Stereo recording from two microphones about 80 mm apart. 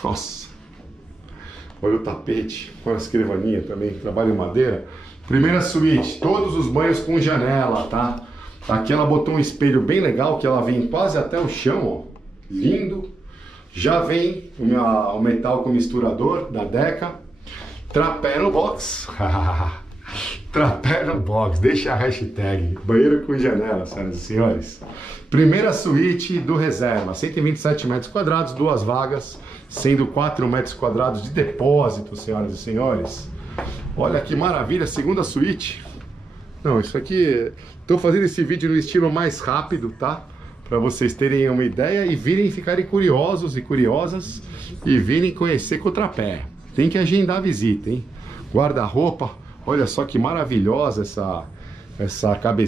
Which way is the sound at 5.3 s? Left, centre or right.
Left.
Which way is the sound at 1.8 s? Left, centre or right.
Left.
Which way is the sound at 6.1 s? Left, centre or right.
Centre.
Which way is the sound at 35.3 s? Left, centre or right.
Left.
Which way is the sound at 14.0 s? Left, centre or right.
Left.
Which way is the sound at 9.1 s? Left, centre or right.
Left.